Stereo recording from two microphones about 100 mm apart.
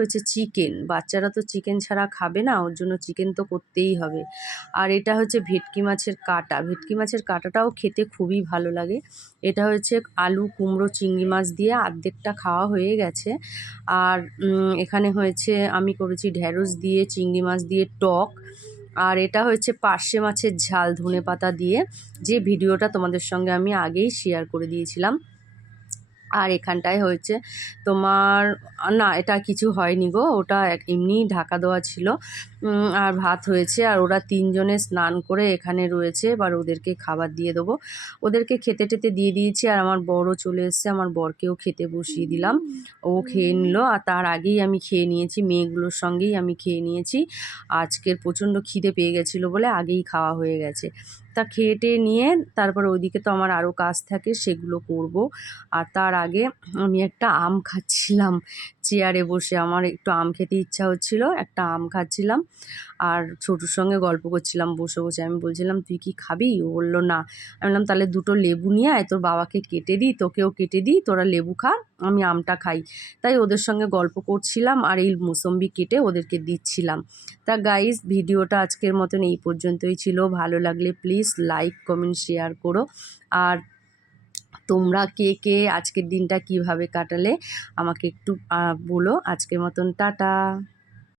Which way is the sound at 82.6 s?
20° right (ahead or behind).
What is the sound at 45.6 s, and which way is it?
Speech, 15° right (ahead or behind).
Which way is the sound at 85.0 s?
35° right (ahead or behind).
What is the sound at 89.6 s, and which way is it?
Speech, 30° right (ahead or behind).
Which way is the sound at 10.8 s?
20° right (ahead or behind).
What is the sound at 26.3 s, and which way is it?
Speech, 30° right (ahead or behind).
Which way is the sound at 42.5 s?
15° right (ahead or behind).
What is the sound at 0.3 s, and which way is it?
Speech, 25° right (ahead or behind).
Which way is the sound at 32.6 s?
15° right (ahead or behind).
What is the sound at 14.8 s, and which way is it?
Speech, 25° right (ahead or behind).